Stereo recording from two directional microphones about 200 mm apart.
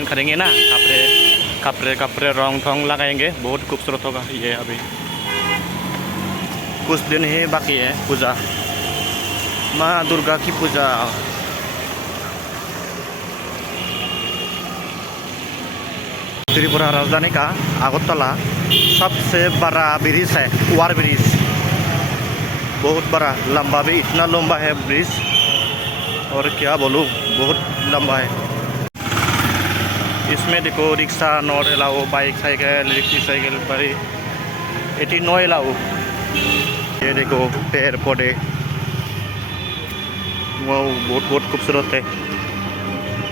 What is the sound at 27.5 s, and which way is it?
Speech, 15° left (ahead or behind).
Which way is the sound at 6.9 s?
15° left (ahead or behind).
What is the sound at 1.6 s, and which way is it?
Speech, centre (ahead or behind).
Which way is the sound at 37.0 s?
15° left (ahead or behind).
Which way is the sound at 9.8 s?
15° left (ahead or behind).